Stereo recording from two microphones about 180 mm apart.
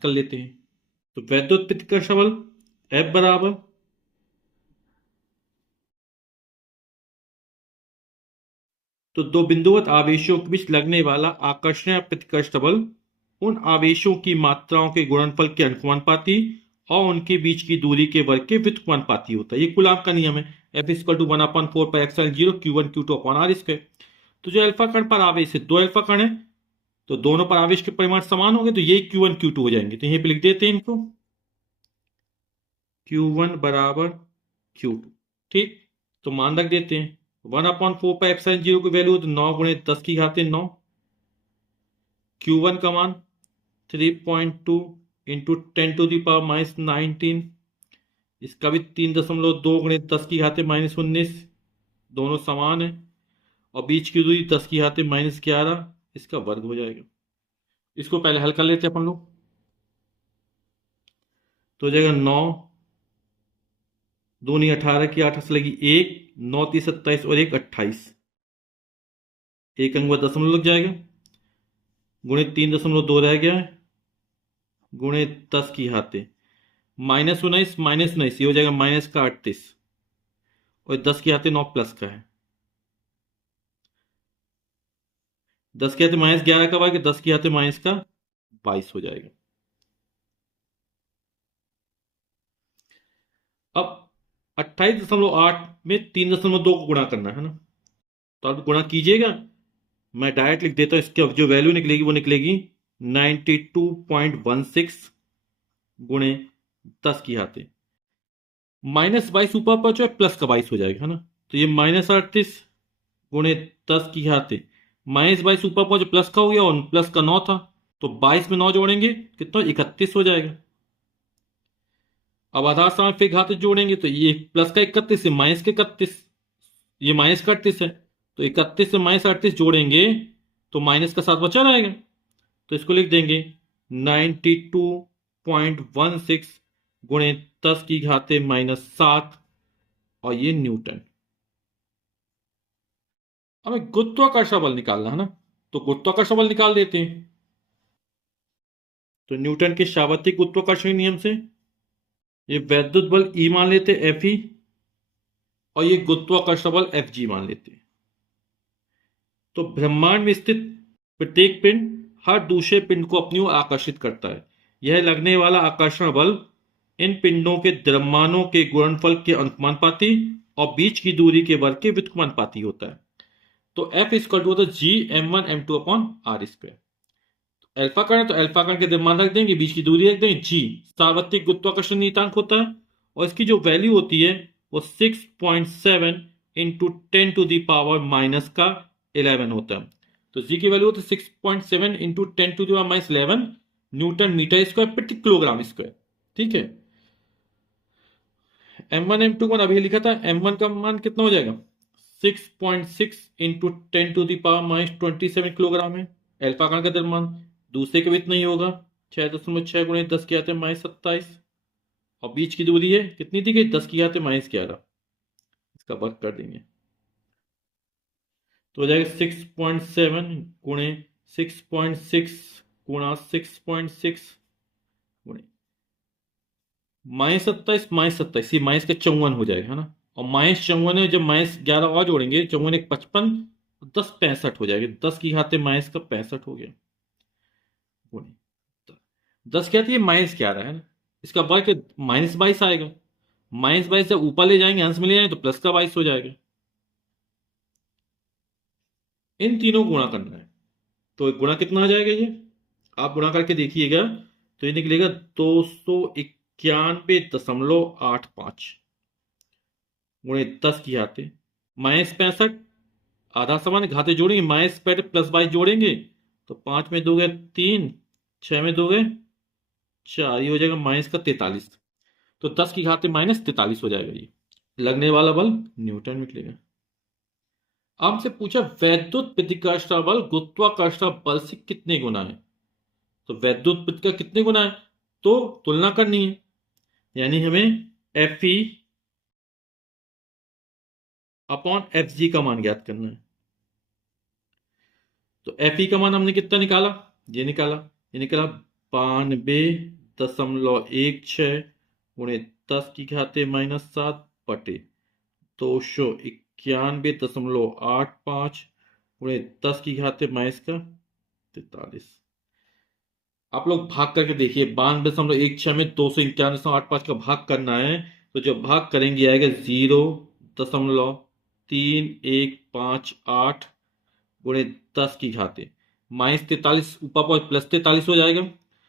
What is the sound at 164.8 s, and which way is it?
Speech, 40° right (ahead or behind).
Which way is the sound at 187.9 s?
40° right (ahead or behind).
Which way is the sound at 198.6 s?
30° right (ahead or behind).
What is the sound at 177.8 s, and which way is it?
Speech, 30° right (ahead or behind).